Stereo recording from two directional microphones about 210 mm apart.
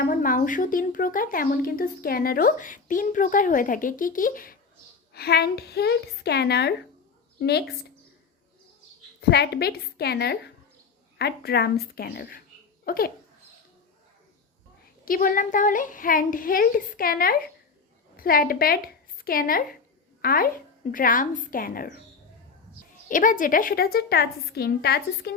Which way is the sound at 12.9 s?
45° left (ahead or behind).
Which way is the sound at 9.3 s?
50° left (ahead or behind).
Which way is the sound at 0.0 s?
40° left (ahead or behind).